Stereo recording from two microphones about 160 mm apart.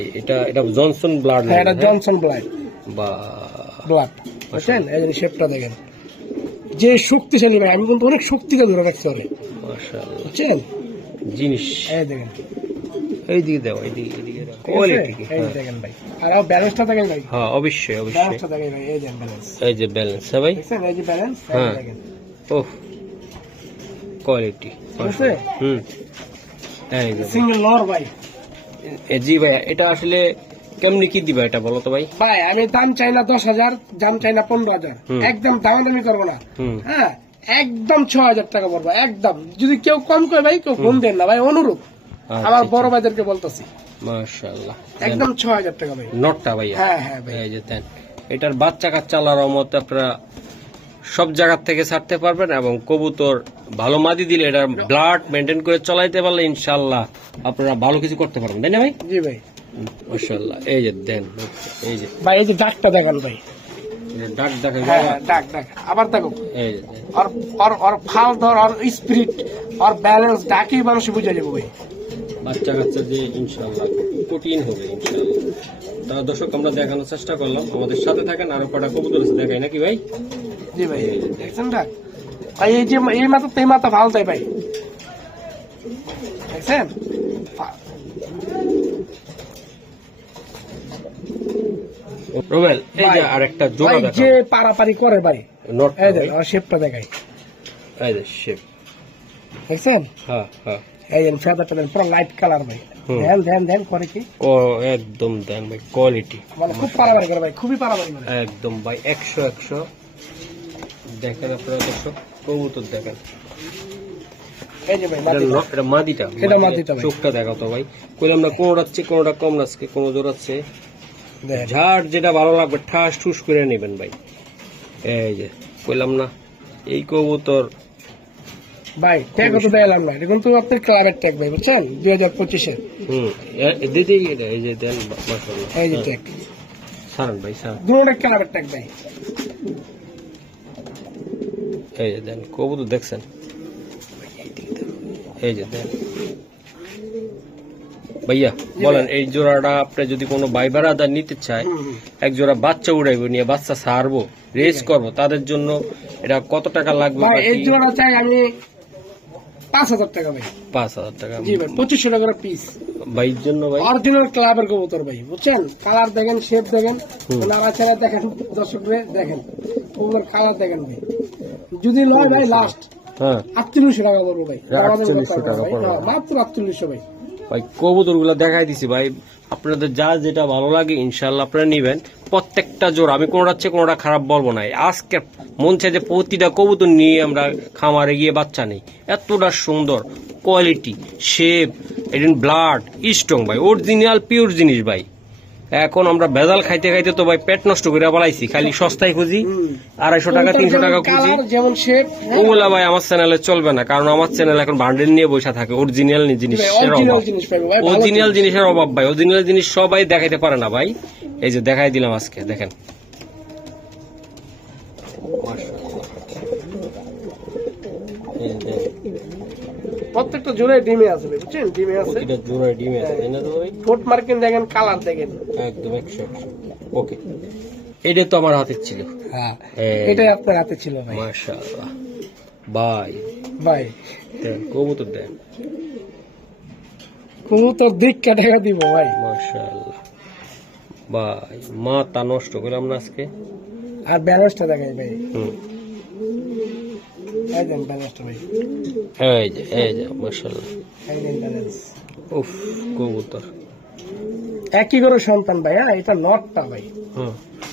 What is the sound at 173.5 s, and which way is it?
Speech, 55° left (ahead or behind).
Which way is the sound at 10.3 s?
80° left.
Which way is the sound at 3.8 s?
90° left.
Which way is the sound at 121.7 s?
20° right (ahead or behind).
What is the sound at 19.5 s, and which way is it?
Speech, centre (ahead or behind).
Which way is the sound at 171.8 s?
55° left (ahead or behind).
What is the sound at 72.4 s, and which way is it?
A man's voice, 40° right (ahead or behind).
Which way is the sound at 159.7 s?
75° left (ahead or behind).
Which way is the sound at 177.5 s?
30° right (ahead or behind).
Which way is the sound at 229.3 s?
90° left.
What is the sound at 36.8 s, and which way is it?
Speech, 70° left (ahead or behind).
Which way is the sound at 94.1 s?
90° left.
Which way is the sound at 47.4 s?
25° right (ahead or behind).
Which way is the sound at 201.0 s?
60° left (ahead or behind).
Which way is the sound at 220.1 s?
5° right (ahead or behind).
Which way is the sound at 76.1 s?
40° right (ahead or behind).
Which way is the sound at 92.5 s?
15° right (ahead or behind).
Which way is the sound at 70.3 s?
10° right (ahead or behind).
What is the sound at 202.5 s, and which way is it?
Speech, centre (ahead or behind).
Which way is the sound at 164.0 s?
60° left (ahead or behind).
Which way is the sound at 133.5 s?
20° right (ahead or behind).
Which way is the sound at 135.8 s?
70° left (ahead or behind).